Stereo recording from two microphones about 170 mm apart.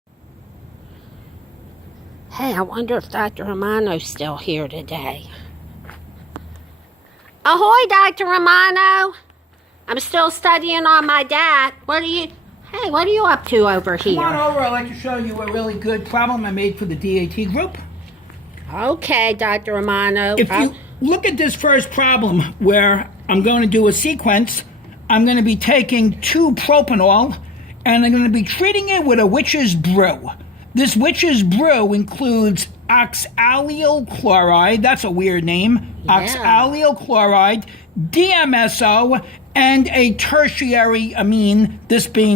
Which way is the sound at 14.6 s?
10° left (ahead or behind).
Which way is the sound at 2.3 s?
Centre (ahead or behind).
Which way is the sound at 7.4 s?
Centre (ahead or behind).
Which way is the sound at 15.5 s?
25° left (ahead or behind).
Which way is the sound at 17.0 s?
65° left (ahead or behind).